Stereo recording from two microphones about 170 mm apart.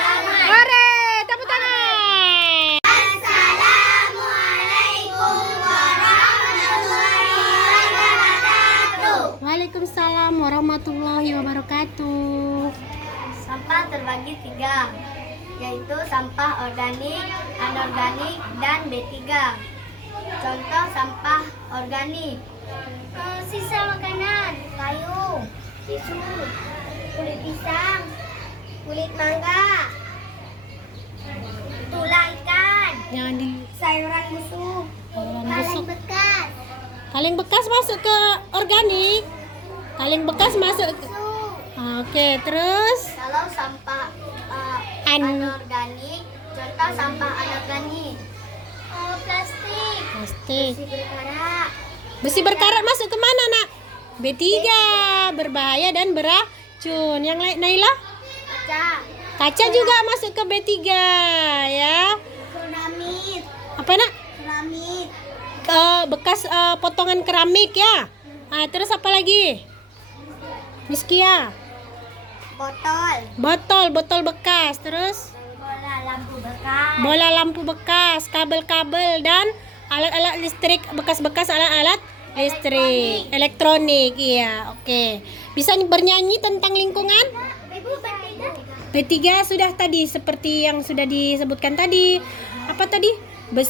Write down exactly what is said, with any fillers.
Hore, tepuk tangan. Assalamualaikum warahmatullahi wabarakatuh. Waalaikumsalam warahmatullahi wabarakatuh. Sampah terbagi tiga, yaitu sampah organik, anorganik, dan B tiga. Contoh sampah organik: sisa makanan, kayu, tisu, kulit pisang, kulit mangga, tulang ikan, sayuran busuk, kaleng bekas. Kaleng bekas masuk ke organik. Kaleng bekas masuk ke... Oke, terus kalau sampah uh, anorganik, contoh sampah anorganik: oh, plastik, plastik, besi berkarat. Besi berkarat masuk ke mana, Nak? B tiga, berbahaya dan beracun. Yang lain, Naila? Kaca. Kaca juga masuk ke B tiga, ya. Keramik. Apa, Nak? Keramik. Uh, bekas uh, potongan keramik, ya. Nah, terus apa lagi? Miskia. Botol. Botol, botol bekas. Terus? Bola lampu bekas. Bola lampu bekas, kabel-kabel dan alat-alat listrik, bekas-bekas alat-alat listrik, elektronik. Iya, oke. Bisa bernyanyi tentang lingkungan? B tiga sudah tadi, seperti yang sudah disebutkan tadi. Apa tadi?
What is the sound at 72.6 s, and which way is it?
A child's voice, 20° left (ahead or behind).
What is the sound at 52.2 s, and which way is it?
A child's voice, 20° left (ahead or behind).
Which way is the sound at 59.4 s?
15° left (ahead or behind).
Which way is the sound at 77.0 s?
10° left (ahead or behind).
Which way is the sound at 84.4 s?
15° left (ahead or behind).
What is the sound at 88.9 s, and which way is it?
A woman's voice, 55° left (ahead or behind).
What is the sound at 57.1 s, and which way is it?
A child's voice, 15° left (ahead or behind).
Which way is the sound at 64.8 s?
20° left (ahead or behind).